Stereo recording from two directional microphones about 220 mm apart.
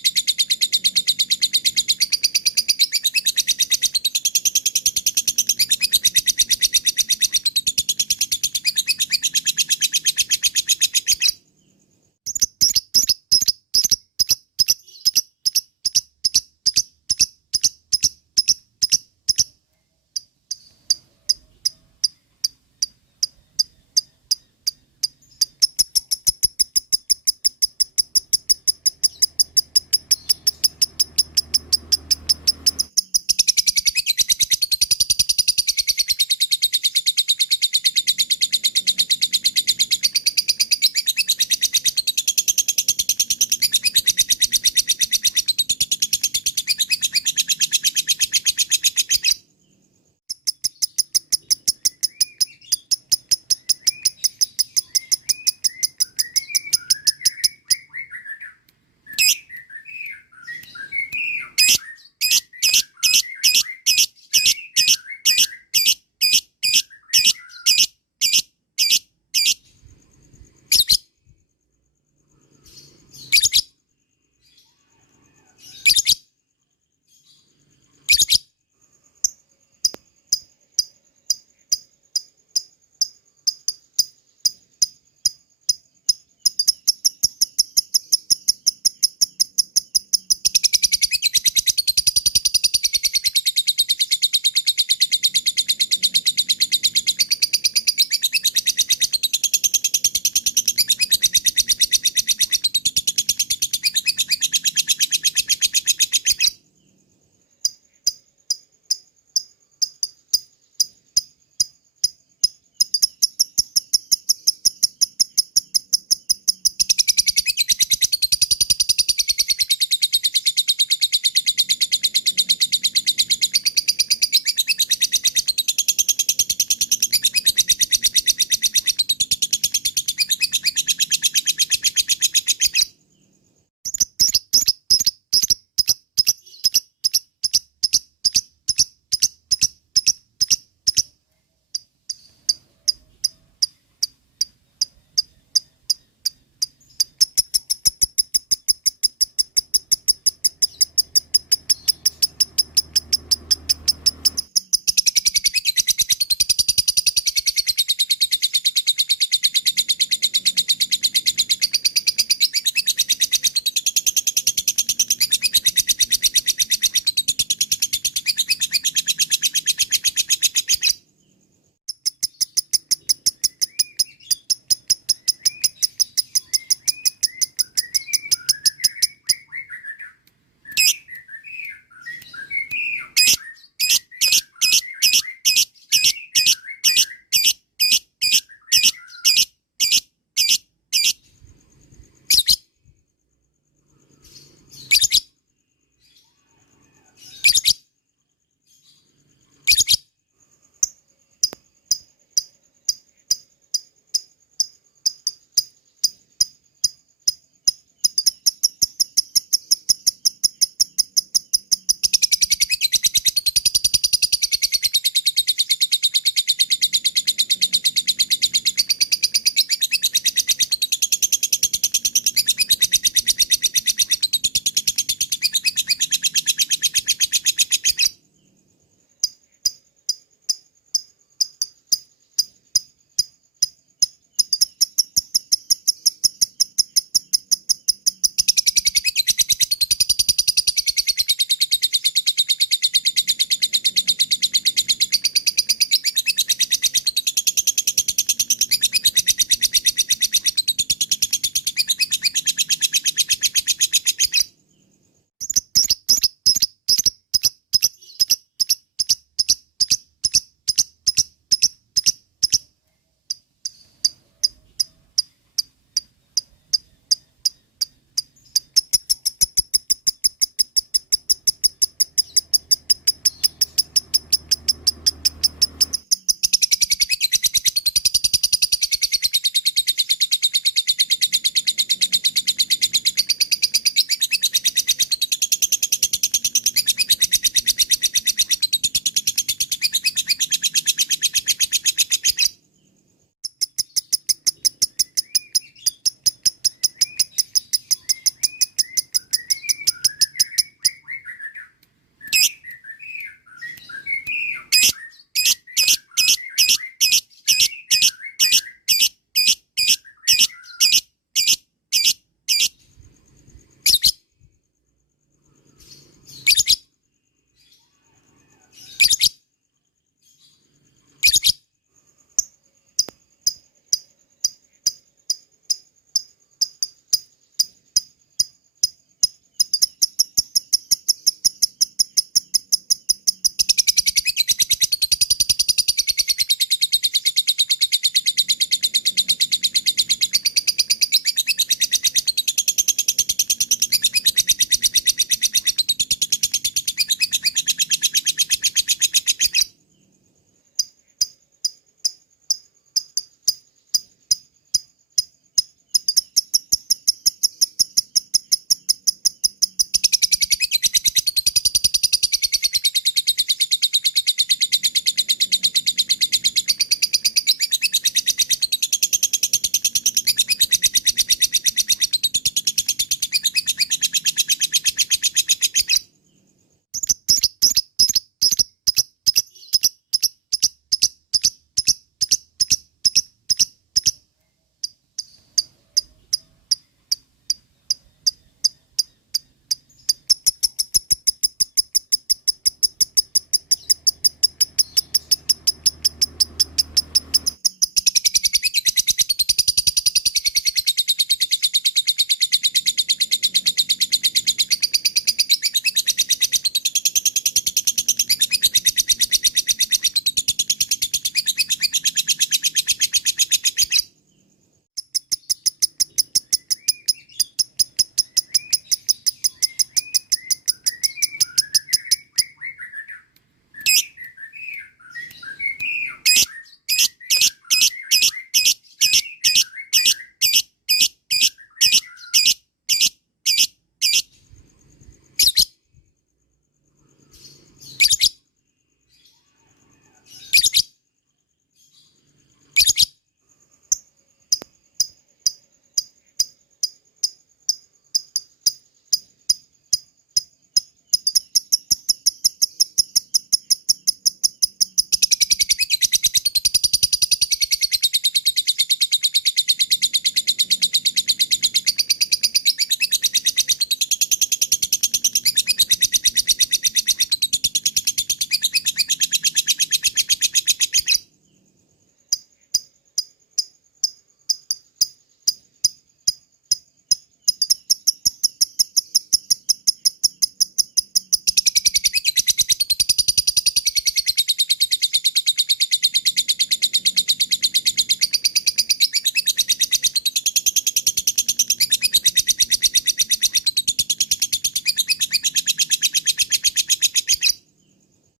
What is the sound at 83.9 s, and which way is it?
Music, 15° left (ahead or behind).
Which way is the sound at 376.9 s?
Centre (ahead or behind).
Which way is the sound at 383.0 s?
5° left (ahead or behind).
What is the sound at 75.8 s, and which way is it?
Chirp, 15° left (ahead or behind).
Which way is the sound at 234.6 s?
15° left (ahead or behind).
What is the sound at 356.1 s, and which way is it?
Cricket, 15° left (ahead or behind).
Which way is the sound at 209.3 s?
15° left (ahead or behind).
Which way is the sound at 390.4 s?
15° left (ahead or behind).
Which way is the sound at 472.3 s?
15° left (ahead or behind).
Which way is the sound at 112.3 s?
15° left (ahead or behind).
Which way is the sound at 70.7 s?
15° left (ahead or behind).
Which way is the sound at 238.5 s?
15° left (ahead or behind).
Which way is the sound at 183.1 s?
Centre (ahead or behind).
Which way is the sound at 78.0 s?
15° left (ahead or behind).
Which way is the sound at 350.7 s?
15° left (ahead or behind).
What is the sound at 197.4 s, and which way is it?
Bird, 15° left (ahead or behind).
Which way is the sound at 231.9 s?
15° left (ahead or behind).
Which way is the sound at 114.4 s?
15° left (ahead or behind).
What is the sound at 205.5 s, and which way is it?
Music, 15° left (ahead or behind).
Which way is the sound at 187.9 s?
5° left (ahead or behind).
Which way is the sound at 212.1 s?
15° left (ahead or behind).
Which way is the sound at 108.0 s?
15° left (ahead or behind).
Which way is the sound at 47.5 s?
15° left (ahead or behind).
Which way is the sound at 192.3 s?
15° left (ahead or behind).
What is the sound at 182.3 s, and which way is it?
Bird, 35° right (ahead or behind).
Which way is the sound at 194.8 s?
15° left (ahead or behind).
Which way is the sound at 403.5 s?
15° left (ahead or behind).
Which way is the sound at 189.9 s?
Centre (ahead or behind).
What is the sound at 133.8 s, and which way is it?
Bird, centre (ahead or behind).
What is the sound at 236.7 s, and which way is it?
Bird, 15° left (ahead or behind).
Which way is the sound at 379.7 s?
Centre (ahead or behind).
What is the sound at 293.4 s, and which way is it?
Bird, centre (ahead or behind).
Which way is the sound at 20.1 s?
Centre (ahead or behind).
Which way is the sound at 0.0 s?
15° left (ahead or behind).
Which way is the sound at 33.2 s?
15° left (ahead or behind).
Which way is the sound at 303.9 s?
35° right (ahead or behind).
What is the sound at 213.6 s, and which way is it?
Bird, 15° left (ahead or behind).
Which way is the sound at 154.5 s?
15° left (ahead or behind).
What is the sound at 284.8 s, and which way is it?
Bird, 15° left (ahead or behind).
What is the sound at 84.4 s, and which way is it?
Tambourine, 15° left (ahead or behind).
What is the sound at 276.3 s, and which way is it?
Bird, 15° left (ahead or behind).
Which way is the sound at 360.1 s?
15° left (ahead or behind).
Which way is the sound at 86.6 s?
15° left (ahead or behind).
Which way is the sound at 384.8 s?
Centre (ahead or behind).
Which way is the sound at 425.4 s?
35° right (ahead or behind).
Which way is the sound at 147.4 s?
15° left (ahead or behind).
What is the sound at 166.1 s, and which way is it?
Bird, 15° left (ahead or behind).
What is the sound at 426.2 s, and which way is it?
Bird, centre (ahead or behind).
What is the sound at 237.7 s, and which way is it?
Cricket, 15° left (ahead or behind).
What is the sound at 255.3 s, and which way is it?
Bird, centre (ahead or behind).